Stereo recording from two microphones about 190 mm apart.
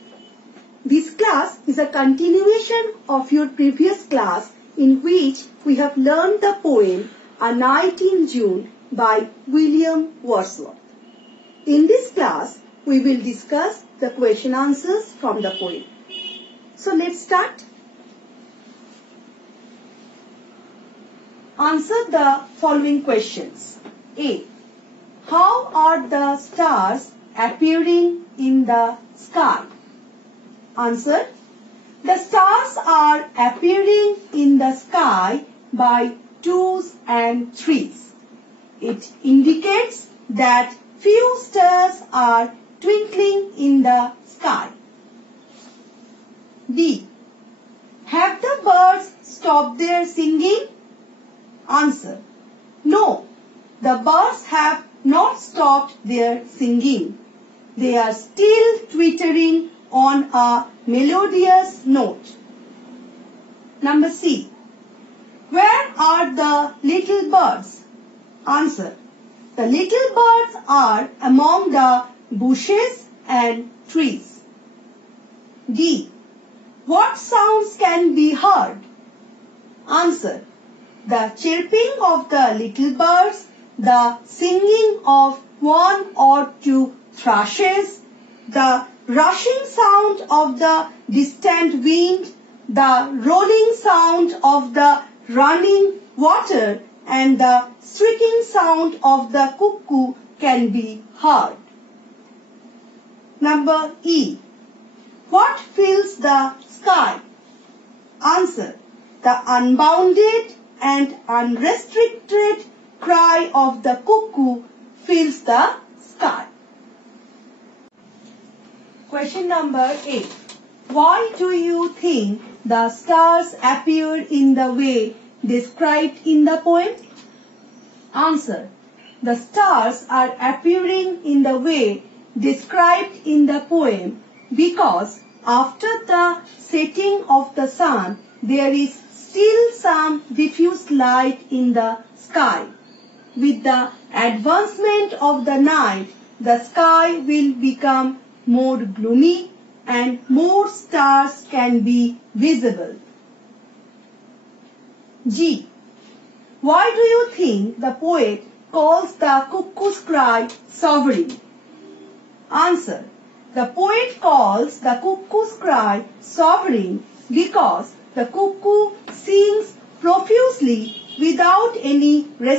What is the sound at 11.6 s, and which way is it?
A woman's voice, 15° left (ahead or behind).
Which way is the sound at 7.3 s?
15° left (ahead or behind).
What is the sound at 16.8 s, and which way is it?
A woman's voice, 15° left (ahead or behind).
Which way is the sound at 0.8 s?
15° left (ahead or behind).